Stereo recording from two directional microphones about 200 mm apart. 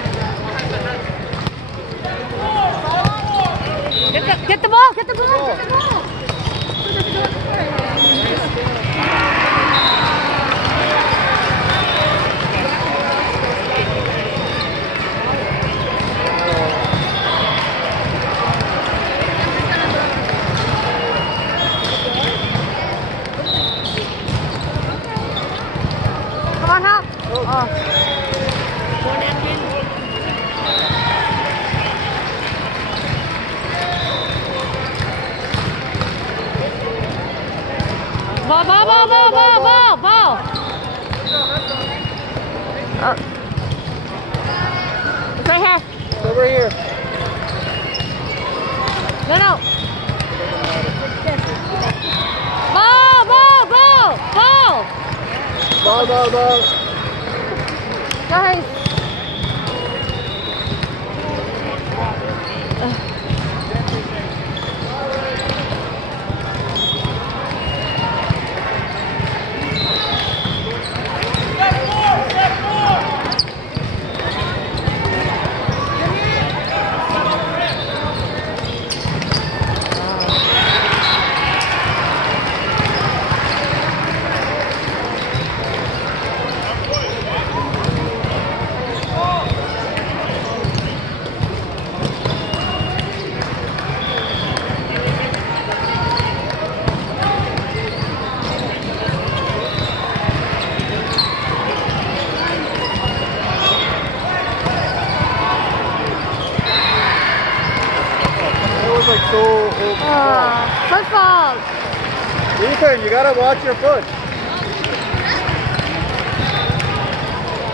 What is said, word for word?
Get the, get the ball, get the ball, get the ball. Come on, help. Oh. Ball, ball, ball, ball, ball, ball, ball. Oh. It's right here. It's over here. No, no. Ball, ball, ball, ball. Ball, ball, ball. Guys. Uh. Like so old. Uh, football. Ethan, you gotta watch your foot.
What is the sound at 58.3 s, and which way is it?
Speech, 15° left (ahead or behind).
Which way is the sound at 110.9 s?
20° left (ahead or behind).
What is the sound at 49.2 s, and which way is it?
Speech, 25° left (ahead or behind).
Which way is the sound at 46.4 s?
20° right (ahead or behind).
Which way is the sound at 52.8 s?
25° left (ahead or behind).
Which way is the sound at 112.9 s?
15° right (ahead or behind).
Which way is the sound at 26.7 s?
15° left (ahead or behind).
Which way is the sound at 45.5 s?
25° left (ahead or behind).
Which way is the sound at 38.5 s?
30° left (ahead or behind).